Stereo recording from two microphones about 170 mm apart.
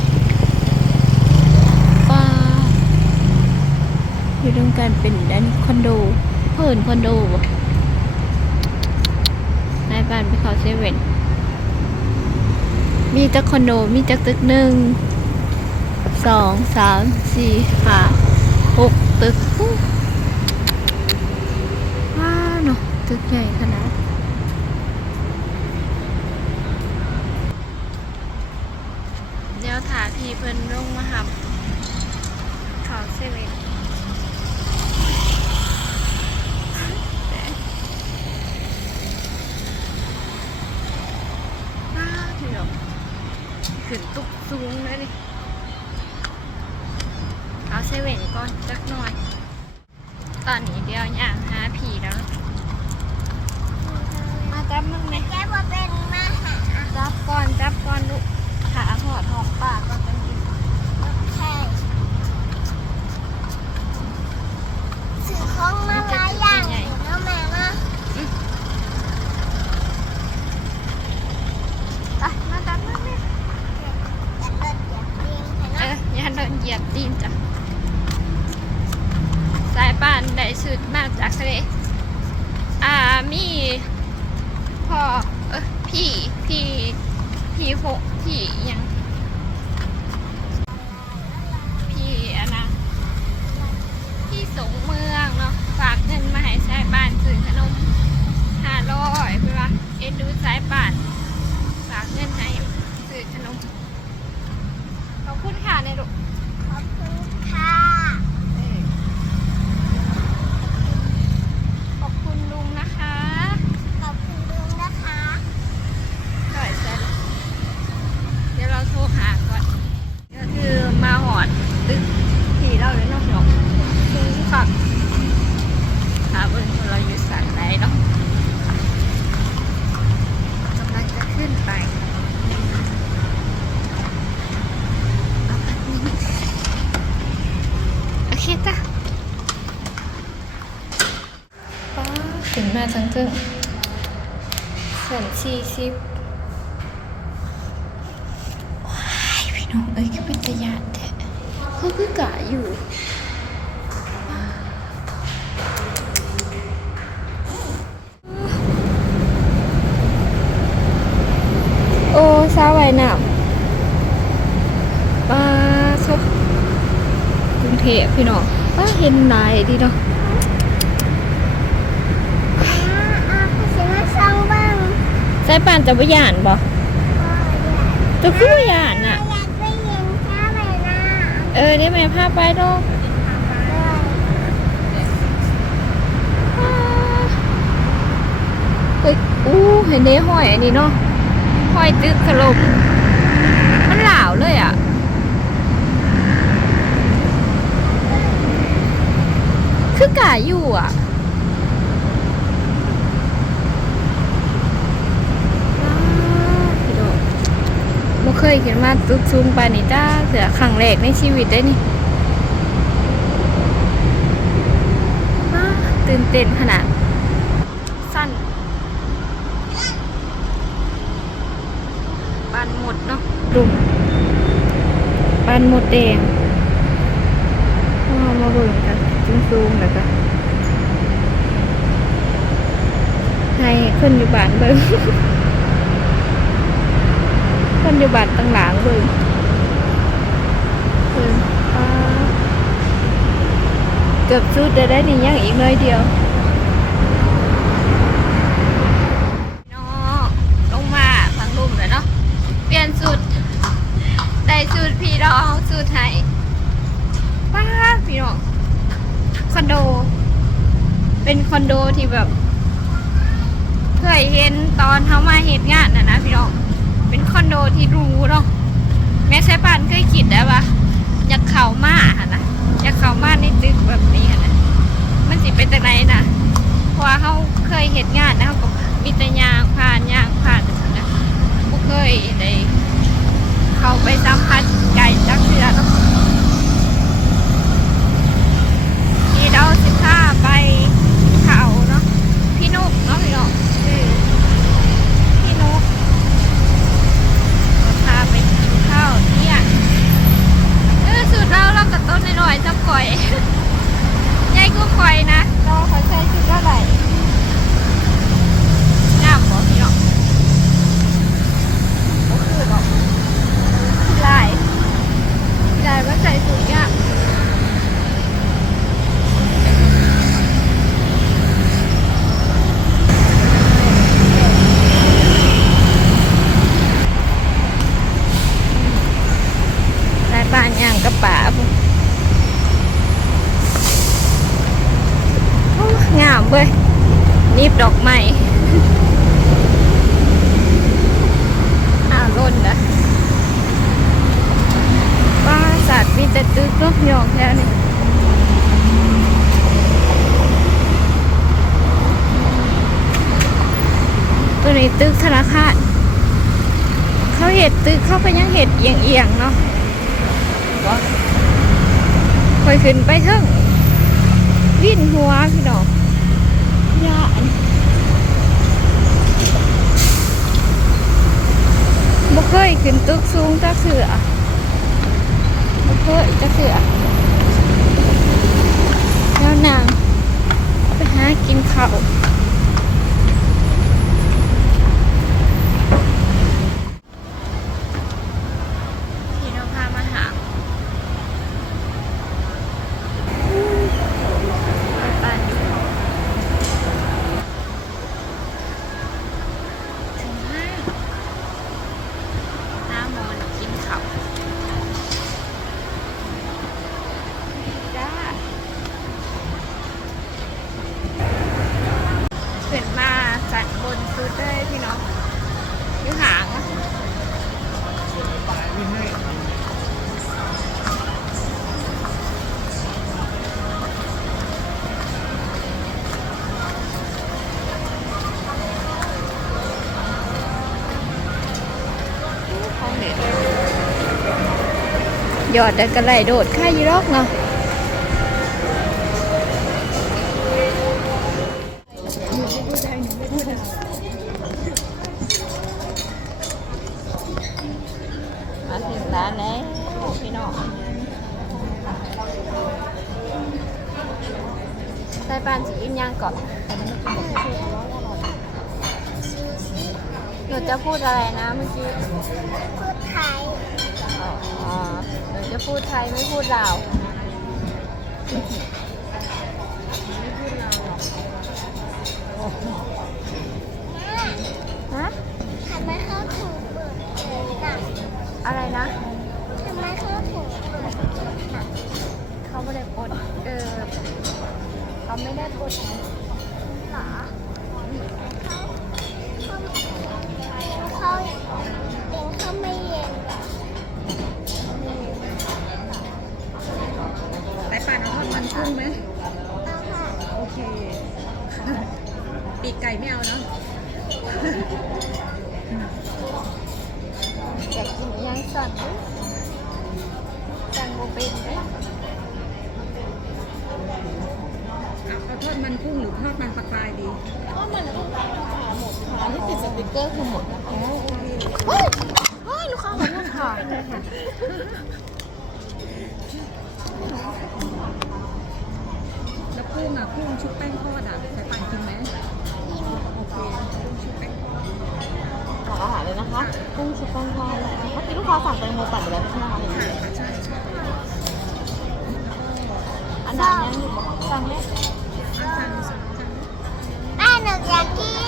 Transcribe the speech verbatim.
ป้าอยู่ตรงการเป็นด้านคอนโดเพิ่นคอนโดนายบ้านไปเขาเซเว่นมีจักคอนโดมีจักตึกหนึ่งสองสามสี่ห้าหกตึกว้าเนาะตึกใหญ่ขนาดเดี๋ยวถาพี่เพิ่นลงมาหับเขาเซเว่นว้าพี่น้องขึ้นตุกสูงเลยดิเอาเซเว่นก่อนจักหน่อยตอนนี้เดี๋ยวย่างหาผีแล้วมาจับมึงไหมแกว่าเป็นมาหาจับก่อนจับก่อนลูกหาหอดหอมปากก่อนจะกินใช่สื่อของมาหลายอย่างแล้วแม่มาไปมาจับมึงไหมเอออย่าโดนเหยียบตีนจ้ะสายป่านได้สุดมากจากทะเลอ่ามีพ่อเออพี่พี่พี่หกพี่ยังพี่อะนะพี่สงเมืองเนาะฝากเงินมาให้สายป่านซื้อขนมห้าร้อยไปวะเอ็นดูสายป่านฝากเงินให้ซื้อขนมขอบคุณค่ะในลูกขอบคุณค่ะขอบคุณลุงนะคะขอบคุณลุงนะคะหน่อยเสร็จเดี๋ยวเราโทรหาก่อนก็คือมาหอดตึกที่เราเลยนอกหนอกตึกฝักหาเบิ้งเราอยู่สั่งไหนเนาะกำลังจะขึ้นไปโอเคจ้ะป้าถึงมาทั้งตึ้งเส้นสี่สิบว้ายพี่น้องเอ้ยก็เป็นตะยานแท้เขาคือกะอยู่โอ้สาวไว้หนาวป้าชอบกรุงเทพพี่น้องป้าเห็นนายดีเนาะสายป่านจะบ่ย่านบ่จะคือบ่ย่านอ่ะเออได้ไหมพาไปดอกเฮ้ยอู้เห็นเด้ห้อยอันนี้เนาะห้อยตึกถล่มมันหลาวเลยอ่ะคือกะอยู่อ่ะบ่เคยเห็นมาตึกสูงปานนี้จ้าเสือครั้งแรกในชีวิตได้นี่ตื่นเต้นขนาดสั้นปานหมดเนาะลุ่มปานหมดแดงมาเบิ่งกันสูงๆแล้วก็ให้คนอยู่บ้านเบิ่งคนอยู่บ้านตั้งหลังเบิ่งเบิ่งเกือบสุดได้ได้นี่ยังอีกน้อยเดียวเนาะลงมาฟังลุ่มเลยเนาะเปลี่ยนสุดได้สุดพี่น้องสุดไทยป้าพี่น้องคอนโดเป็นคอนโดที่แบบเคยเห็นตอนเขามาเหตุงานน่ะนะพี่น้องเป็นคอนโดที่รู้เนาะแม่ใช้ป่านเคยคิดได้ปะอยากเข้ามาฮะนะอยากเข้ามาในตึกแบบนี้ฮะนะมันสิเป็นจากไหนนะเพราะว่าเขาเคยเหตุงานนะเขาก็มีแต่ยางผ่านยางผ่าน นะบ่เคยได้เข้าไปสัมผัสไก่จักเทื่อเนาะนี่เราสิพาไปเขาเนาะพี่นุกเนาะพี่เนาะคือพี่นุกพาไปกินข้าวเนี่ยเออสุดเราเรากับต้นน้อยๆจับก่อยใหญ่กูก่อยนะเราขอใช้ชุดเท่าไหร่งามบ่พี่เนาะก็คือเนาะพี่ลายพี่ลายว่าใส่สุดเนี่ยบ้านย่างกับป่าพวกงามเว้ยนีบดอกไม้อ่าล้นนะว่าสัตว์มีแต่ตึกก็ยองแล้วนี่ตัวนี้ตึกธนาคารเขาเห็ดตึกเขาก็ยังเห็ดเอียงๆเนาะคอยขึ้นไปเถิงวิ่นหัวพี่น้องยาอันบ่เคยขึ้นตึกสูงจักเสือบ่เคยจักเสือแล้วนางไปหากินข้าวยอดแต่กระไรโดดค่ายีรอกเนาะมาถึงร้านแล้วพี่น้องใส่ปานสีอินย่างก่อนหนูจะพูดอะไรนะเมื่อกี้พูดไทยอ๋อหนูจะพูดไทยไม่พูดลาวไม่พูดลาวหรอกฮะทำไมเขาถูกเปิดหนักอะไรนะทำไมเขาถูกเปิดหนักเขาไม่ได้ปลดเออเขาไม่ได้ปลดหรอเขาเองเขาไม่เย็นไปป่านเอาทอดมันกุ้งไหมเอาค่ะโอเคปีกไก่ไม่เอาเนาะอยากกินย่างสัตว์จังโบเป็นไหมเอาทอดมันกุ้งหรือทอดมันปลากรายดีทอดมันกุ้งขาหมดขาที่ติดสติ๊กเกอร์คือหมดนะคะเฮ้ยเฮ้ยลูกค้าขอโทษค่ะแล้วกุ้งอ่ะกุ้งชุบแป้งทอดอ่ะใส่ปานกินไหมโอเคกุ้งชุบแป้งทอดสั่งอาหารเลยนะคะกุ้งชุบแป้งทอดเลยเมื่อกี้ลูกค้าสั่งแตงโมปั่นไปแล้วใช่ไหมคะใช่ใช่อันนั้นยังสั่งไหมสั่งสั่งได้หนึ่งอยากกิน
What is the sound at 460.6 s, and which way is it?
Speech, 20° left (ahead or behind).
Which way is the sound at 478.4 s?
10° left (ahead or behind).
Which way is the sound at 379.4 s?
20° left (ahead or behind).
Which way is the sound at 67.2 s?
20° left (ahead or behind).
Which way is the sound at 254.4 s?
5° left (ahead or behind).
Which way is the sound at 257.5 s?
10° left (ahead or behind).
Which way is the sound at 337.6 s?
10° left (ahead or behind).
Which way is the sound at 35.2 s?
35° left (ahead or behind).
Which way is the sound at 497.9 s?
55° right (ahead or behind).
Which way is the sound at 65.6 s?
20° left (ahead or behind).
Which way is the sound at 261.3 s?
5° left (ahead or behind).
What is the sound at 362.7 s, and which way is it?
Speech, 15° left (ahead or behind).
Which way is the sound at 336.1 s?
15° left (ahead or behind).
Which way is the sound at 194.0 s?
5° right (ahead or behind).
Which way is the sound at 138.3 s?
20° left (ahead or behind).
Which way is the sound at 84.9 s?
5° left (ahead or behind).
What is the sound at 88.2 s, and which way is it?
Speech, 5° left (ahead or behind).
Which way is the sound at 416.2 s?
15° left (ahead or behind).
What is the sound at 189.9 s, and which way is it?
Speech, 25° left (ahead or behind).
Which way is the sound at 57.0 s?
15° left (ahead or behind).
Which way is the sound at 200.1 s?
20° left (ahead or behind).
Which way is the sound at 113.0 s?
Centre (ahead or behind).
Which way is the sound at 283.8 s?
10° left (ahead or behind).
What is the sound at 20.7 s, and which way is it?
Vehicle, 15° left (ahead or behind).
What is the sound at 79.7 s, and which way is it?
Speech, 5° right (ahead or behind).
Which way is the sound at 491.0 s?
5° right (ahead or behind).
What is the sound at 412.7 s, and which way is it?
Vehicle, 10° left (ahead or behind).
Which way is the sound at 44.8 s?
10° left (ahead or behind).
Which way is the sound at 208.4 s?
20° left (ahead or behind).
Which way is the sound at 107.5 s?
5° left (ahead or behind).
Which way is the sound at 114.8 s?
20° left (ahead or behind).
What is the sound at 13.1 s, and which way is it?
Speech, 10° right (ahead or behind).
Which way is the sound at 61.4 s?
25° left (ahead or behind).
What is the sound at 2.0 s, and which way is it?
Vehicle, centre (ahead or behind).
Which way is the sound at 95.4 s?
5° left (ahead or behind).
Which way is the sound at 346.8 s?
15° left (ahead or behind).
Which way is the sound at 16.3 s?
10° right (ahead or behind).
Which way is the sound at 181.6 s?
35° left (ahead or behind).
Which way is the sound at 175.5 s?
30° left (ahead or behind).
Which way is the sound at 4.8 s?
15° left (ahead or behind).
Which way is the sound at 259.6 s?
15° left (ahead or behind).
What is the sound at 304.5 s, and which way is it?
Vehicle, 5° left (ahead or behind).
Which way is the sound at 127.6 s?
20° left (ahead or behind).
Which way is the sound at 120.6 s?
10° left (ahead or behind).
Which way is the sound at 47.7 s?
10° left (ahead or behind).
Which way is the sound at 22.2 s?
15° left (ahead or behind).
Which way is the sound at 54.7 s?
10° left (ahead or behind).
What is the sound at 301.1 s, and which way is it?
Vehicle, 5° right (ahead or behind).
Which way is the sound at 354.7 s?
15° left (ahead or behind).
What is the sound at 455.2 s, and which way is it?
A woman's voice, 15° left (ahead or behind).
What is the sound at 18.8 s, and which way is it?
Speech, 35° right (ahead or behind).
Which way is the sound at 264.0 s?
15° left (ahead or behind).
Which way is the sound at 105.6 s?
15° right (ahead or behind).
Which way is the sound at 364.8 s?
10° left (ahead or behind).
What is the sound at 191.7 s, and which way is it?
Speech, centre (ahead or behind).